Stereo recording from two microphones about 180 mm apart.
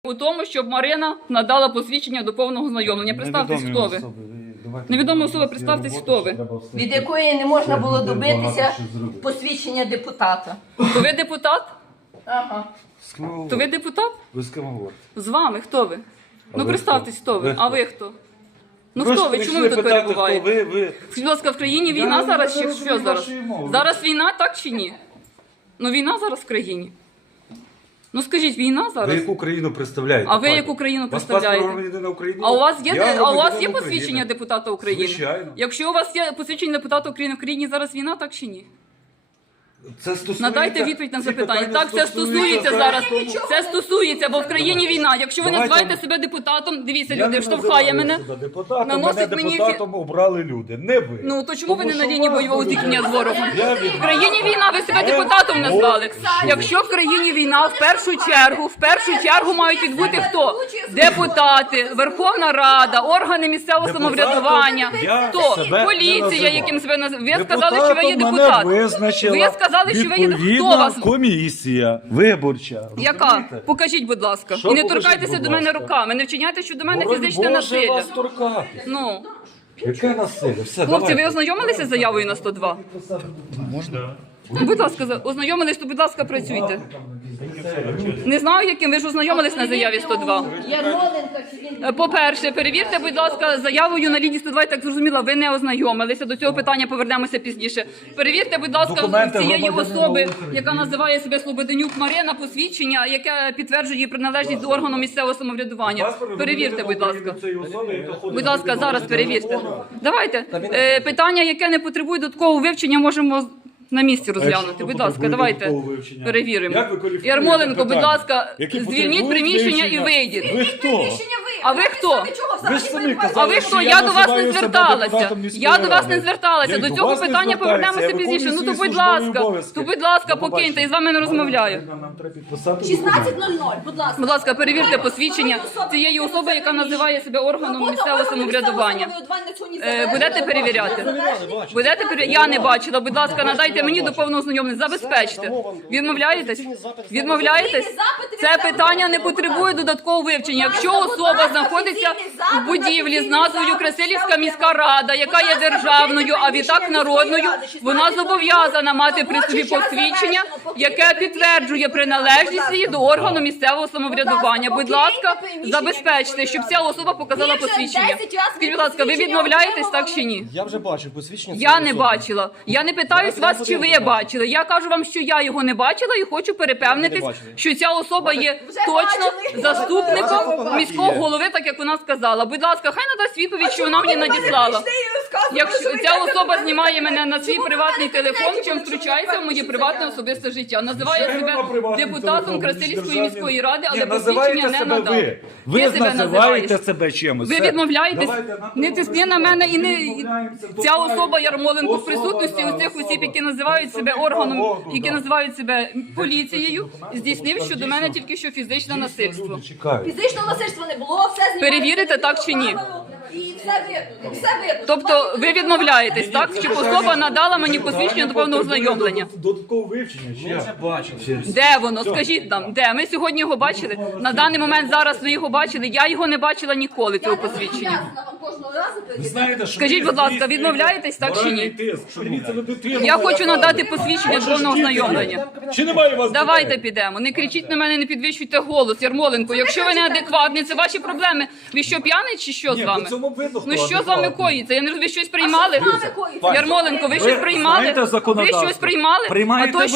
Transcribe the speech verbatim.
у тому, щоб Марина надала посвідчення до повного знайомлення. Представтесь, хто ви. Невідома особа, представтесь, хто ви. Від якої не можна було добитися посвідчення депутата. То ви депутат? Ага. То ви депутат? Ви з ким говорите? З вами, хто ви? Ну представтесь, хто ви. А ви хто? Ну хто ви? Чому ви тут перебуваєте? Скажіть, будь ласка, в країні війна зараз чи що зараз? Зараз війна, так чи ні? Ну війна зараз в країні. Ну скажіть, війна зараз? Ви яку країну представляєте? А ви яку країну представляєте? А у вас є, а у вас є посвідчення депутата України? Звичайно. Якщо у вас є посвідчення депутата України, в країні зараз війна, так чи ні? Це стосується... Надайте відповідь на запитання. Так, це стосується зараз. Це стосується, бо в країні війна. Якщо ви називаєте себе депутатом, дивіться, люди, штовхає мене. Мене депутатом обрали люди, не ви. Ну, то чому ви не на лінії бойового зіткнення з ворогом? В країні війна, ви себе депутатом назвали. Якщо в країні війна, в першу чергу, в першу чергу мають відбути хто? Депутати, Верховна Рада, органи місцевого самоврядування. Хто? Поліція, яким себе називають. Ви сказали, що ви є депутат. Ви сказали, що ви є хто вас? Комісія виборча. Яка? Покажіть, будь ласка. Що і не торкайтеся до мене руками. Не вчиняйте щодо мене фізичне насилля. Вас торкати. Ну. Яке насилля? Все, хлопці, давайте. Ви ознайомилися з заявою на сто два? Можна. Будь ласка, ознайомились, то, будь ласка, працюйте. Не знаю, яким ви ж ознайомились на заяві сто два. По-перше, перевірте, будь ласка, заявою на лінії сто два, я так зрозуміла, ви не ознайомилися. До цього питання повернемося пізніше. Перевірте, будь ласка, цієї особи, яка називає себе Слободенюк Марина, посвідчення, яке підтверджує її приналежність до органу місцевого самоврядування. Перевірте, будь ласка. Будь ласка, зараз перевірте. Давайте. Питання, яке не потребує додаткового вивчення, можемо... на місці розглянути. Будь ласка, давайте перевіримо. Ярмоленко, будь ласка, звільніть приміщення і вийдіть. Ви хто? А ви хто? А ви хто? Я до вас не зверталася. Я до вас не зверталася. До цього питання повернемося пізніше. Ну то будь ласка, то будь ласка, покиньте, я з вами не розмовляю. шістнадцять нуль нуль, будь ласка. Будь ласка, перевірте посвідчення цієї особи, яка називає себе органом місцевого самоврядування. Будете перевіряти? Будете перевіряти? Я не бачила. Будь ласка, надайте мені до повного знайомлення. Забезпечте. Відмовляєтесь? Відмовляєтесь? Це питання не потребує додаткового вивчення. Якщо особа знаходиться в будівлі з назвою Красилівська міська рада, яка є державною, а відтак народною, вона зобов'язана мати при собі посвідчення, яке підтверджує приналежність її до органу місцевого самоврядування. Будь ласка, забезпечте, щоб ця особа показала посвідчення. Скажіть, будь ласка, ви відмовляєтесь, так чи ні? Я вже бачив посвідчення. Я не бачила. Я не питаюсь вас, чи ви бачили. Я кажу вам, що я його не бачила і хочу перепевнитись, що ця особа є точно заступником міського голови, так як вона сказала. Будь ласка, хай надасть відповідь, що вона мені надіслала. Якщо ця особа знімає мене на свій приватний телефон, чим втручається в моє приватне особисте життя. Називає себе депутатом Красилівської міської ради, але посвідчення не надав. Ви себе називаєте себе чимось. Ви відмовляєтесь? Не тисни на мене і не... Ця особа Ярмоленко в присутності у цих осіб, які називають себе органом, які називають себе поліцією, здійснив щодо мене тільки що фізичне насильство. Фізичного насильства не було, все знімається. Перевірите, так чи ні? І все видно, все видно. Тобто ви відмовляєтесь, так? Щоб особа надала мені посвідчення до повного знайомлення? Додаткове вивчення, чи я бачив. Де воно? Скажіть нам, де? Ми сьогодні його бачили? На даний момент зараз ви його бачили? Я його не бачила ніколи, цього посвідчення. Скажіть, будь ласка, відмовляєтесь, так чи ні? Я хочу надати посвідчення до повного знайомлення. Давайте підемо. Не кричіть на мене, не підвищуйте голос, Ярмоленко. Якщо ви неадекватний, це ваші проблеми. Ви що, п'яний чи що з вами? Ну що з вами коїться? Я не розумію, ви щось приймали? Ярмоленко, ви щось приймали? Ви щось приймали?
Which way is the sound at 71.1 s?
40° left (ahead or behind).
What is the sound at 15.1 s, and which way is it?
A woman's voice, 15° right (ahead or behind).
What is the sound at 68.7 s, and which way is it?
A man's voice, 20° left (ahead or behind).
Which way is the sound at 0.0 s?
Centre (ahead or behind).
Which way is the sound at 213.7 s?
20° left (ahead or behind).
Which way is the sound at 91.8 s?
5° left (ahead or behind).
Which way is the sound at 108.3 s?
Centre (ahead or behind).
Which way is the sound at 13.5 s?
15° right (ahead or behind).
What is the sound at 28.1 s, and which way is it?
Speech, 15° right (ahead or behind).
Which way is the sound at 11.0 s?
10° right (ahead or behind).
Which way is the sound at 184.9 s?
20° left (ahead or behind).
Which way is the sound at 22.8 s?
15° right (ahead or behind).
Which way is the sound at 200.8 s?
15° right (ahead or behind).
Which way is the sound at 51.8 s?
30° right (ahead or behind).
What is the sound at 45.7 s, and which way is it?
A man's voice, 30° right (ahead or behind).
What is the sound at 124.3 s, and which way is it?
Speech, 30° left (ahead or behind).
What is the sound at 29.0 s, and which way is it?
A man's voice, 20° left (ahead or behind).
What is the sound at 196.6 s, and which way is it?
A man's voice, 45° left (ahead or behind).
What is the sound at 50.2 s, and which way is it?
Speech, 25° left (ahead or behind).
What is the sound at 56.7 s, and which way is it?
A man's voice, 15° left (ahead or behind).